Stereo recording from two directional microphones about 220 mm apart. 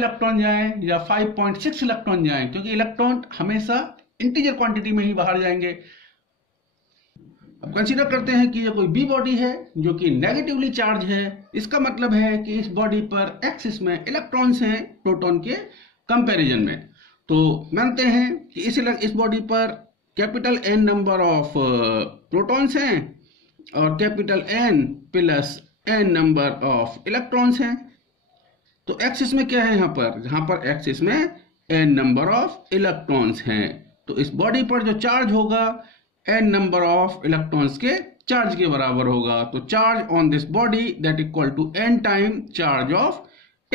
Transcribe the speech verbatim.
Electron जाएं या five point six electron जाएं, क्योंकि इलेक्ट्रॉन हमेशा इंटीजर क्वांटिटी में ही बाहर जाएंगे। अब कंसीडर करते हैं कि ये कोई बी बॉडी है जो कि नेगेटिवली चार्ज है। इसका मतलब है कि इस बॉडी पर एक्सिस में इलेक्ट्रॉन्स हैं प्रोटॉन के कंपैरिजन में। तो मानते हैं कि इस इस बॉडी पर capital N number of protons हैं और capital N plus N number of electrons हैं। तो एक्सिस में क्या है यहाँ पर, जहां पर एक्सिस में एन नंबर ऑफ इलेक्ट्रॉन्स हैं, तो इस बॉडी पर जो चार्ज होगा एन नंबर ऑफ इलेक्ट्रॉन्स के चार्ज के बराबर होगा। तो charge on this body that equal to N time charge of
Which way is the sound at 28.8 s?
40° right (ahead or behind).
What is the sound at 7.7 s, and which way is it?
Speech, 45° right (ahead or behind).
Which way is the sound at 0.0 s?
45° right (ahead or behind).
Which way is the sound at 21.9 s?
45° right (ahead or behind).